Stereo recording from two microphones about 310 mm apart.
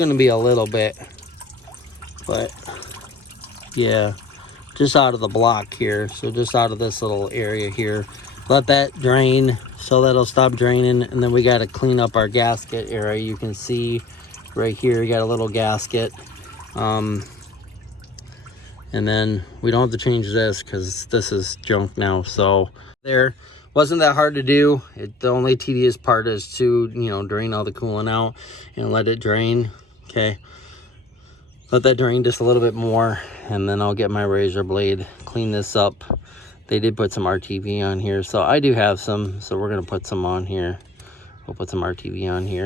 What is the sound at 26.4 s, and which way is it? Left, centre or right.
Speech, left.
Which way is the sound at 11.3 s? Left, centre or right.
Left.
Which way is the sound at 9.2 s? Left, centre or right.
Centre.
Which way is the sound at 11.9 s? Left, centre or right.
Centre.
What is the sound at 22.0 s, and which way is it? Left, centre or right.
Speech, left.